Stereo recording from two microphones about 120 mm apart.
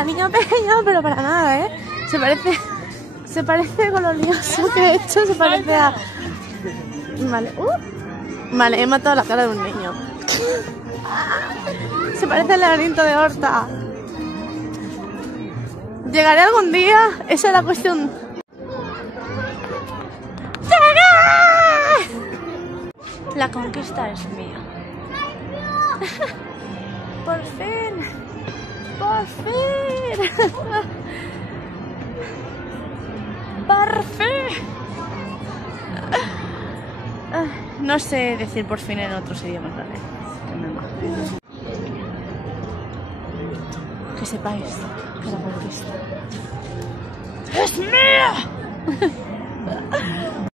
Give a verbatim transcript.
La niña pequeña, pero para nada, ¿eh? Se parece, se parece con lo lioso que he hecho, se parece a... Vale, uh. Vale, he matado la cara de un niño. Se parece al laberinto de Horta. ¿Llegaré algún día? Esa es la cuestión. ¡Llegué! La conquista es mía. Por fin. Por fin. Por fin. No sé decir por fin en otros idiomas, ¿vale? Que sepáis que la conquista es mía.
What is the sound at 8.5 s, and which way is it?
Speech, 15° right (ahead or behind).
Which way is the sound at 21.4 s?
15° right (ahead or behind).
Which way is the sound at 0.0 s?
35° right (ahead or behind).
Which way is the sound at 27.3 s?
20° left (ahead or behind).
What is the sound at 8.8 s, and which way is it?
Speech, 25° right (ahead or behind).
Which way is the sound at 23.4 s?
Centre (ahead or behind).